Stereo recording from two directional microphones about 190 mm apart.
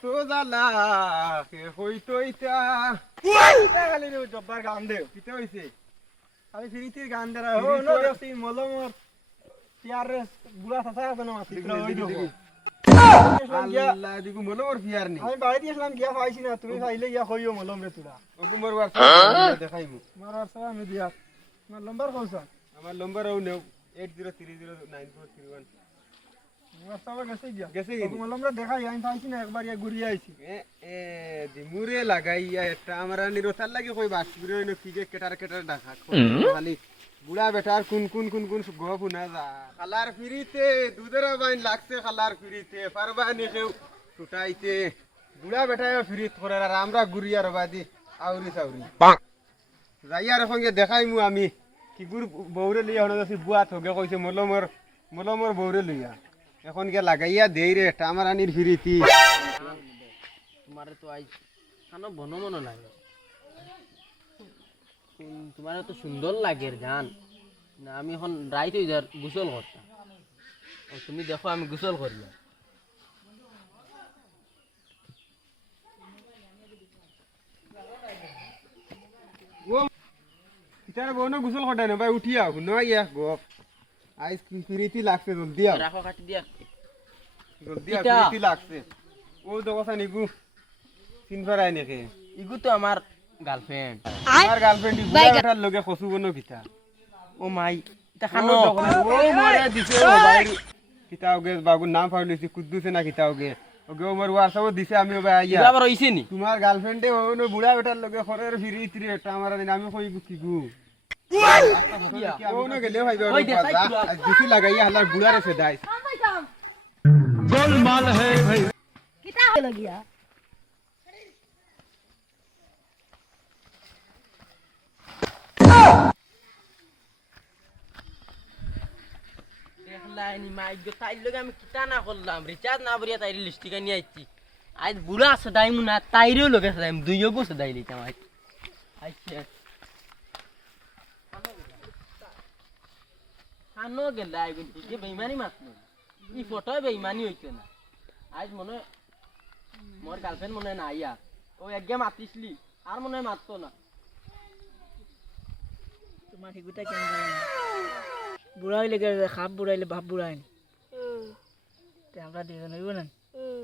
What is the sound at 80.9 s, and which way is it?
Speech, 15° right (ahead or behind).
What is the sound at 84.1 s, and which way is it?
Speech, 20° right (ahead or behind).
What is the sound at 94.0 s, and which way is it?
Speech, centre (ahead or behind).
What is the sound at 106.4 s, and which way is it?
Speech, 15° right (ahead or behind).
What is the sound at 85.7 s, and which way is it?
Speech, 45° left (ahead or behind).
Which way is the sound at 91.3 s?
10° right (ahead or behind).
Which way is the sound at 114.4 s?
25° left (ahead or behind).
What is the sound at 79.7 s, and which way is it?
Speech, 45° right (ahead or behind).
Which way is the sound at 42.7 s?
5° right (ahead or behind).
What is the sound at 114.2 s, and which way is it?
Speech, 10° right (ahead or behind).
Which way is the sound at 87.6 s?
10° right (ahead or behind).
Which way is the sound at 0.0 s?
10° right (ahead or behind).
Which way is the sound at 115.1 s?
55° left (ahead or behind).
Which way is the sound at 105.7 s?
25° left (ahead or behind).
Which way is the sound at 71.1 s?
5° left (ahead or behind).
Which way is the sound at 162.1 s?
5° left (ahead or behind).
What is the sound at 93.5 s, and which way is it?
A man's voice, 15° left (ahead or behind).